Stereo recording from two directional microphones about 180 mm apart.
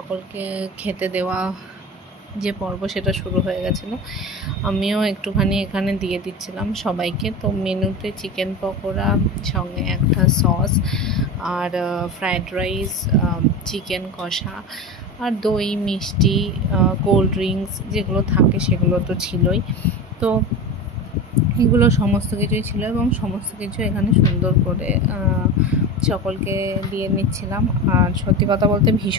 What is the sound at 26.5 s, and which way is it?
Speech, 15° right (ahead or behind).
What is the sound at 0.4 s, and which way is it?
Speech, 10° right (ahead or behind).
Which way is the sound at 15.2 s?
Centre (ahead or behind).